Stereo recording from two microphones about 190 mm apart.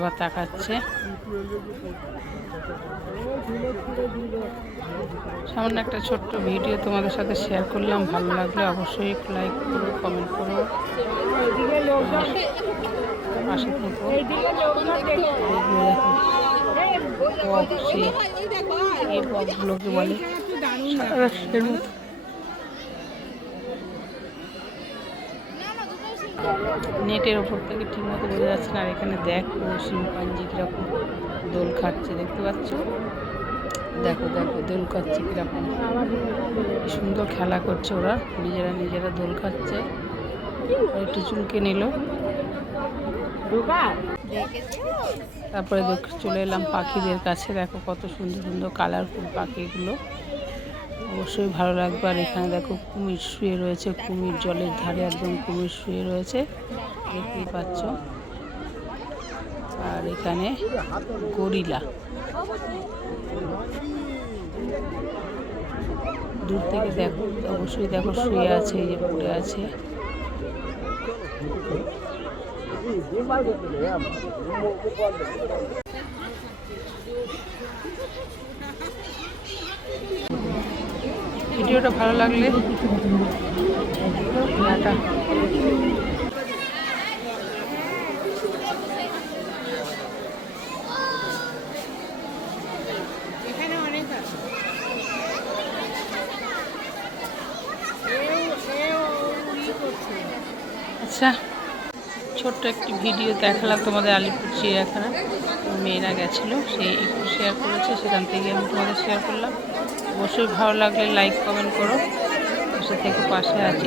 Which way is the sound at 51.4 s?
Centre (ahead or behind).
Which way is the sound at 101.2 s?
Centre (ahead or behind).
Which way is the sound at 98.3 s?
60° left (ahead or behind).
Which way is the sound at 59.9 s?
Centre (ahead or behind).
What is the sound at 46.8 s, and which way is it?
Speech, 25° left (ahead or behind).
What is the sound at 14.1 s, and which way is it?
Speech, 25° left (ahead or behind).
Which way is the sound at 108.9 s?
Centre (ahead or behind).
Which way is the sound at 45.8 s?
30° left (ahead or behind).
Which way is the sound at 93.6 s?
60° left (ahead or behind).